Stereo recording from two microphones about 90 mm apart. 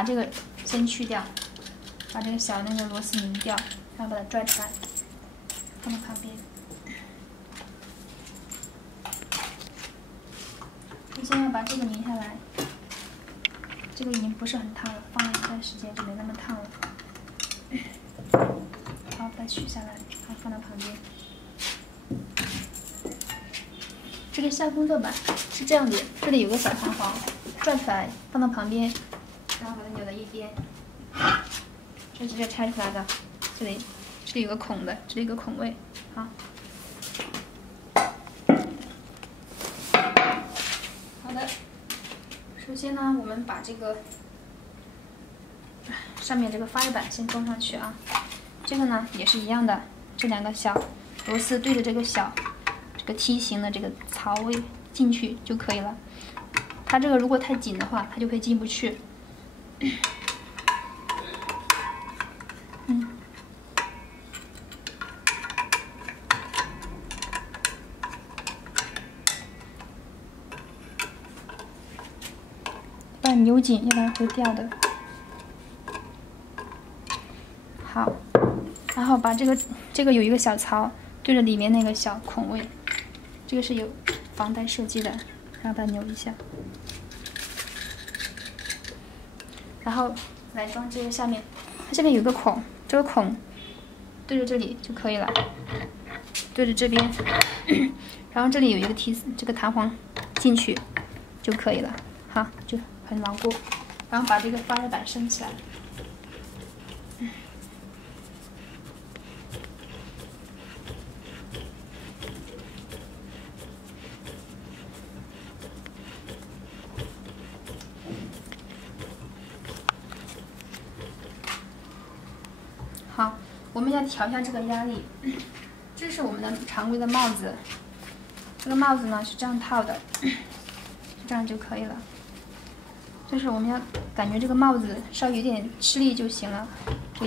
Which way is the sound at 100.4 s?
35° left (ahead or behind).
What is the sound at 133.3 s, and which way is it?
A woman's voice, 15° left (ahead or behind).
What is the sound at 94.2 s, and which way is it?
A woman's voice, centre (ahead or behind).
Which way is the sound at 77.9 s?
20° left (ahead or behind).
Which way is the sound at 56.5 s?
Centre (ahead or behind).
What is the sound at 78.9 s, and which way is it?
Dishes, 10° left (ahead or behind).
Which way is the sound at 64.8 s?
10° right (ahead or behind).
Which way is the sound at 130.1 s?
5° left (ahead or behind).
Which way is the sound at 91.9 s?
35° left (ahead or behind).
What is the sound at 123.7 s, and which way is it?
A woman's voice, 5° left (ahead or behind).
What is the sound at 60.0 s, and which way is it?
Tick-tock, 5° right (ahead or behind).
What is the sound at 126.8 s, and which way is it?
Speech, 25° left (ahead or behind).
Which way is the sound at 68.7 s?
5° right (ahead or behind).